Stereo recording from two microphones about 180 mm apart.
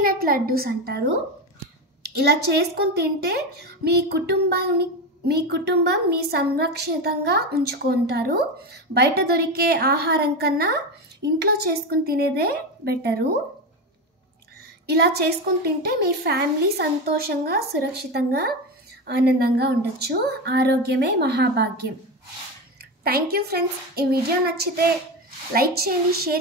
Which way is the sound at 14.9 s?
60° right (ahead or behind).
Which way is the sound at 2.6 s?
65° right (ahead or behind).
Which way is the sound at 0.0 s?
55° right (ahead or behind).